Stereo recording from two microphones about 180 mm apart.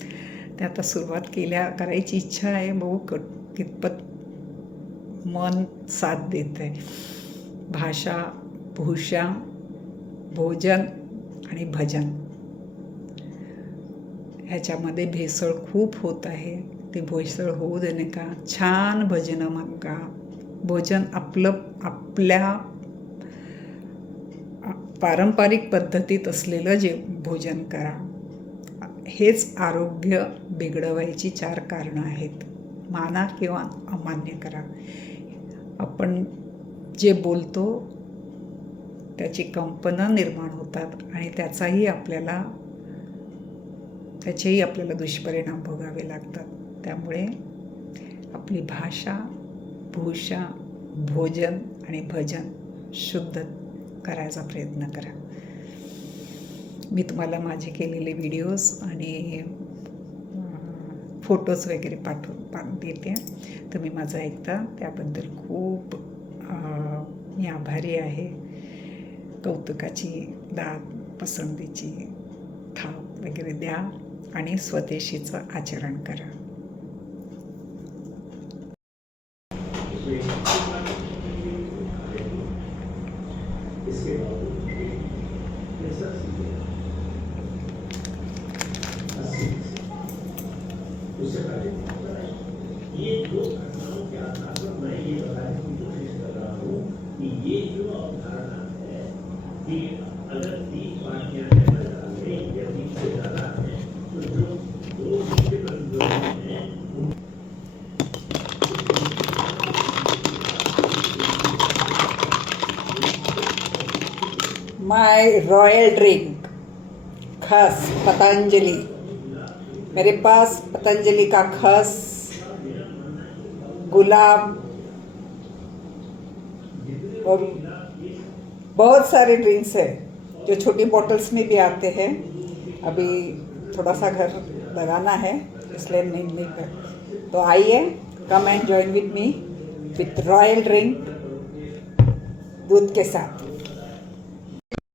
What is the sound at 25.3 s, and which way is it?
A woman's voice, 20° right (ahead or behind).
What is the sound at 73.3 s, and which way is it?
A woman's voice, 20° right (ahead or behind).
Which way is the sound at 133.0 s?
25° left (ahead or behind).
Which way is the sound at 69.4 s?
20° right (ahead or behind).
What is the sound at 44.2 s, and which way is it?
Speech, 20° right (ahead or behind).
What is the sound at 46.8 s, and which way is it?
Speech, 20° right (ahead or behind).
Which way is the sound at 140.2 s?
30° right (ahead or behind).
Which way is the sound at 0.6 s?
20° right (ahead or behind).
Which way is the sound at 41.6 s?
20° right (ahead or behind).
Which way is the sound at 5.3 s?
20° right (ahead or behind).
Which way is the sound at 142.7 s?
30° right (ahead or behind).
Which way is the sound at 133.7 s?
30° right (ahead or behind).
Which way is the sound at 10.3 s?
20° right (ahead or behind).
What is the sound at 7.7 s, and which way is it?
Speech, 20° right (ahead or behind).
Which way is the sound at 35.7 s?
20° right (ahead or behind).